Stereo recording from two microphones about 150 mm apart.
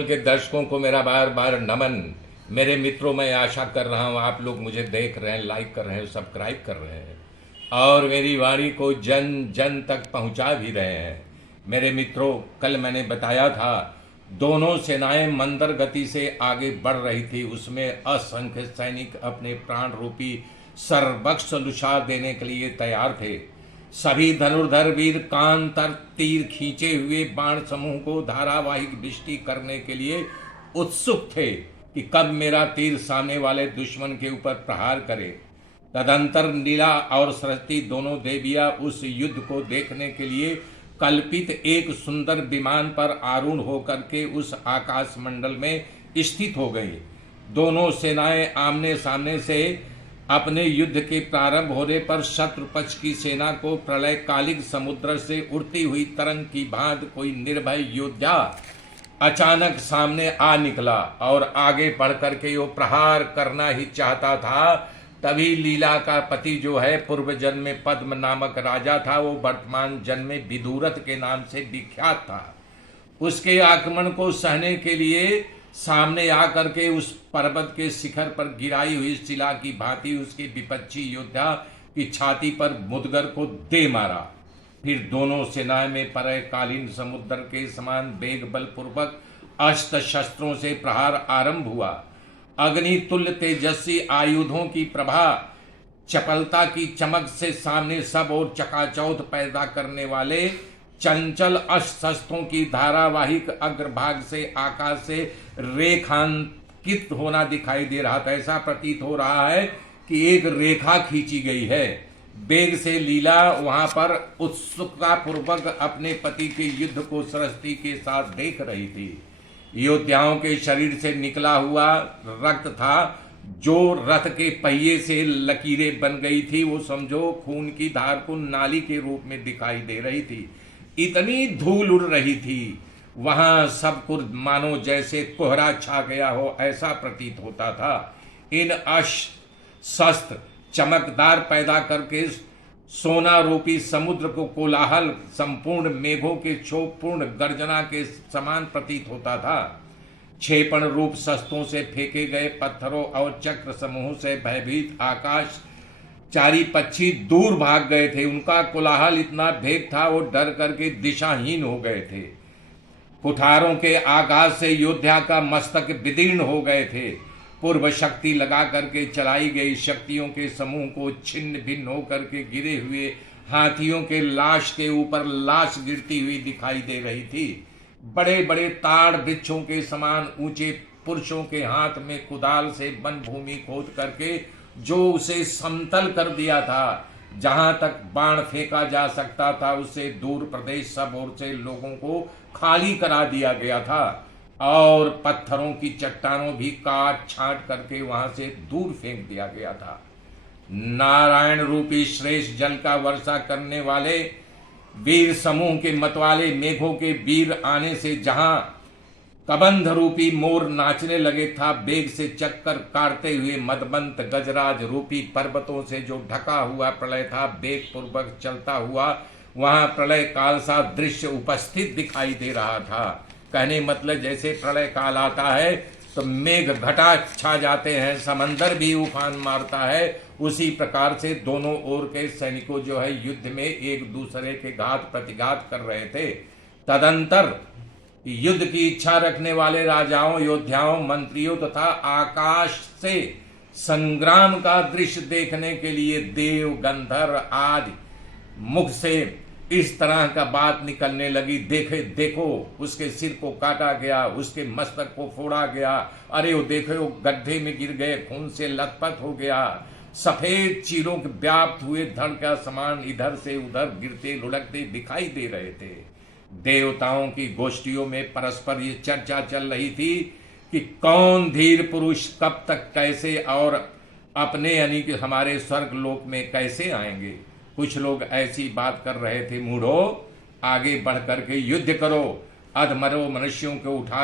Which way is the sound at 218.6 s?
20° left (ahead or behind).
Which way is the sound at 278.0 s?
15° left (ahead or behind).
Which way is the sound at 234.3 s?
15° left (ahead or behind).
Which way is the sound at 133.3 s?
55° left (ahead or behind).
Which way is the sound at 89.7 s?
50° left (ahead or behind).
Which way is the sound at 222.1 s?
10° left (ahead or behind).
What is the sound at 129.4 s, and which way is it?
A man's voice, 50° left (ahead or behind).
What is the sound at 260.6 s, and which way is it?
A man's voice, 15° left (ahead or behind).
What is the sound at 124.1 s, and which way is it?
A man's voice, 55° left (ahead or behind).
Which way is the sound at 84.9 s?
50° left (ahead or behind).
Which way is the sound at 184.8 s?
15° left (ahead or behind).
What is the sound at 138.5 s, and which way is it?
A man's voice, 60° left (ahead or behind).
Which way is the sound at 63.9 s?
45° left (ahead or behind).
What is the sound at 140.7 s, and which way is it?
A man's voice, 55° left (ahead or behind).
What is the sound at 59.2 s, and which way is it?
A man's voice, 45° left (ahead or behind).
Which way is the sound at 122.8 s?
50° left (ahead or behind).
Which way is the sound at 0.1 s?
45° left (ahead or behind).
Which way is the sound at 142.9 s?
55° left (ahead or behind).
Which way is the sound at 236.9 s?
20° left (ahead or behind).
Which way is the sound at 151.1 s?
55° left (ahead or behind).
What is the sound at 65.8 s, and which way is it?
A man's voice, 45° left (ahead or behind).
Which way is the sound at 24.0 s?
50° left (ahead or behind).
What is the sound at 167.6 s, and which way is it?
A man's voice, 60° left (ahead or behind).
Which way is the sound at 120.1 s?
55° left (ahead or behind).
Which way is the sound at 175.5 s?
45° left (ahead or behind).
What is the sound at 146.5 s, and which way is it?
A man's voice, 55° left (ahead or behind).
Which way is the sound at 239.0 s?
15° left (ahead or behind).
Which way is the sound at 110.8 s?
50° left (ahead or behind).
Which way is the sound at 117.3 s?
50° left (ahead or behind).